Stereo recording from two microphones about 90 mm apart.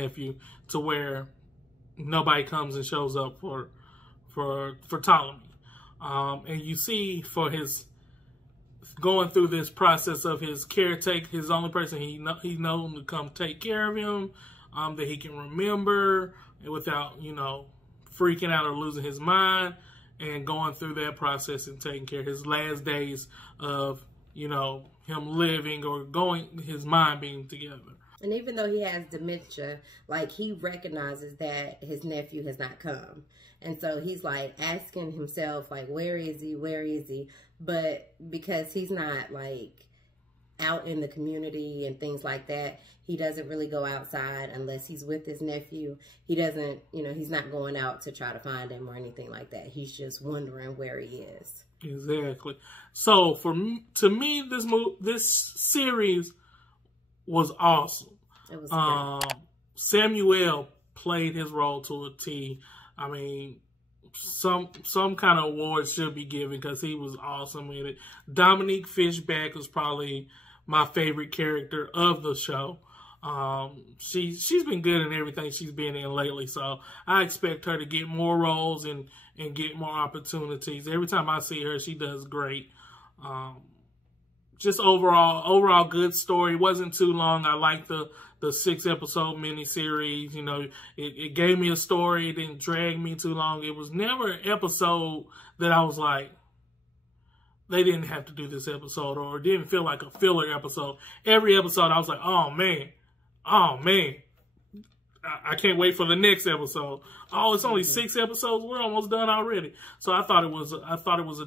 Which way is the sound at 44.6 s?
55° right (ahead or behind).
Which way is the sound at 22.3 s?
15° left (ahead or behind).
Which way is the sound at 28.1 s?
50° right (ahead or behind).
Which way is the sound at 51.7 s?
15° left (ahead or behind).